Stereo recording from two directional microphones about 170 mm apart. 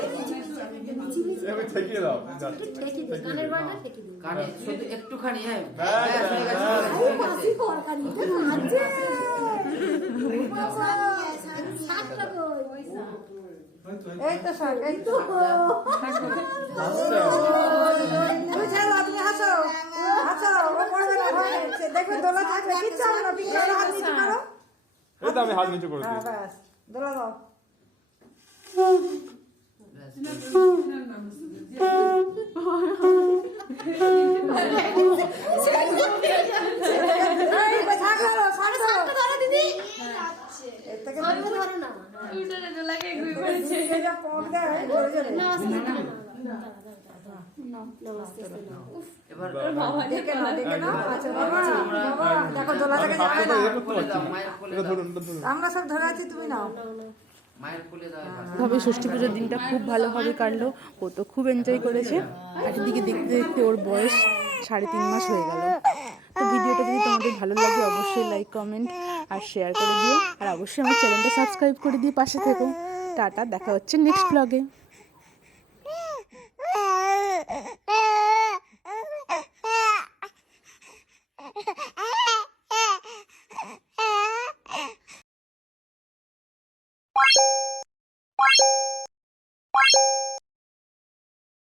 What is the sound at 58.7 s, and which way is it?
Speech, 25° right (ahead or behind).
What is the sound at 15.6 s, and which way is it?
A woman's voice, 20° right (ahead or behind).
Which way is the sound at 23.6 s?
20° left (ahead or behind).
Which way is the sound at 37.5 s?
15° right (ahead or behind).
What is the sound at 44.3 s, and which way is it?
A woman's voice, 25° right (ahead or behind).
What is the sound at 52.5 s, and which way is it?
Speech, 20° right (ahead or behind).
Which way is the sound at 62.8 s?
35° right (ahead or behind).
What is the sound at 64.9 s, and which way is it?
Speech, centre (ahead or behind).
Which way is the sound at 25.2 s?
15° right (ahead or behind).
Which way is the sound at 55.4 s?
20° right (ahead or behind).